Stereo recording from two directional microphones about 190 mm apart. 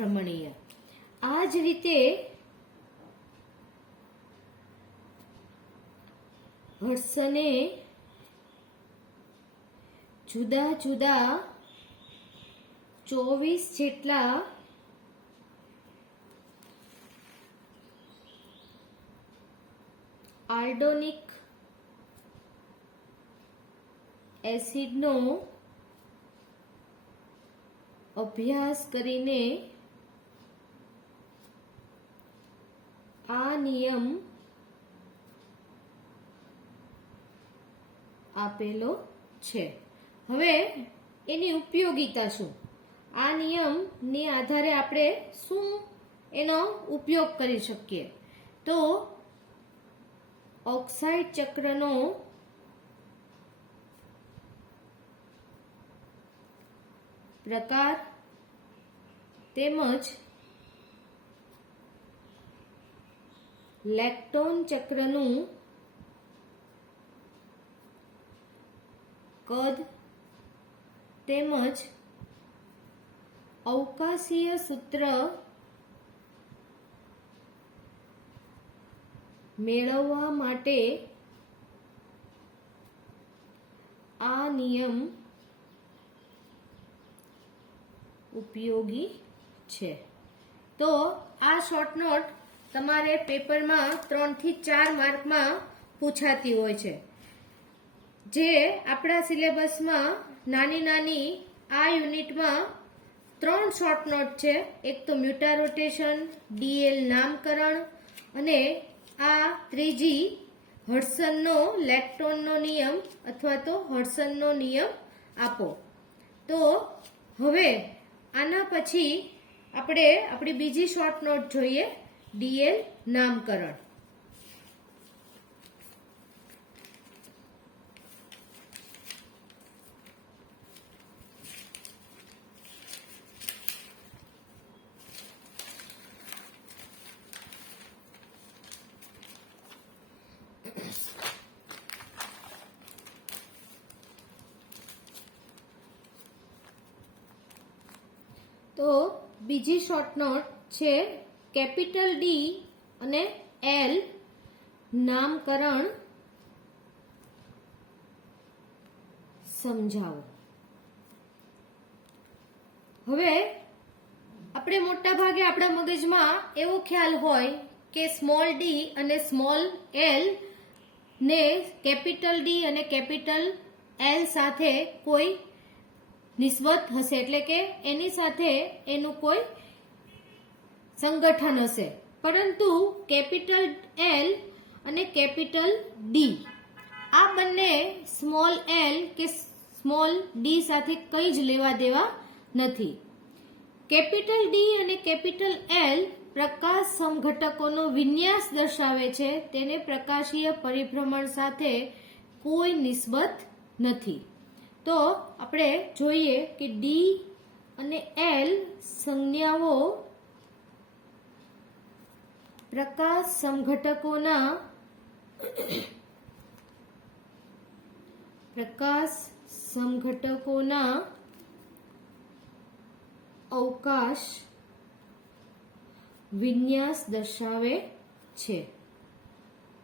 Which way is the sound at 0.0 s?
40° left (ahead or behind).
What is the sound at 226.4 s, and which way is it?
A woman's voice, 30° left (ahead or behind).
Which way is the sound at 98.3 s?
45° left (ahead or behind).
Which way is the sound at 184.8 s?
35° left (ahead or behind).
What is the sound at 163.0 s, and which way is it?
Speech, 30° left (ahead or behind).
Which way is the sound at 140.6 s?
45° left (ahead or behind).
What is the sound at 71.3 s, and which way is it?
A woman's voice, 40° left (ahead or behind).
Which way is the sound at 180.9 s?
35° left (ahead or behind).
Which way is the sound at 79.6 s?
30° left (ahead or behind).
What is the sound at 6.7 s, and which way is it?
A woman's voice, 30° left (ahead or behind).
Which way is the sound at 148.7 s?
25° left (ahead or behind).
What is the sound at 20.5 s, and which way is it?
A woman's voice, 30° left (ahead or behind).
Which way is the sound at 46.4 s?
35° left (ahead or behind).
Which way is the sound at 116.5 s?
45° left (ahead or behind).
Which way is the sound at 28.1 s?
30° left (ahead or behind).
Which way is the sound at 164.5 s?
35° left (ahead or behind).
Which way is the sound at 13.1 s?
30° left (ahead or behind).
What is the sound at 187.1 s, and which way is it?
A woman's voice, 35° left (ahead or behind).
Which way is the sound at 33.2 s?
30° left (ahead or behind).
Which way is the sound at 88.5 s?
35° left (ahead or behind).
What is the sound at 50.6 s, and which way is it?
Speech, 35° left (ahead or behind).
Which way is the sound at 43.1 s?
30° left (ahead or behind).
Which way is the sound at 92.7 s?
50° left (ahead or behind).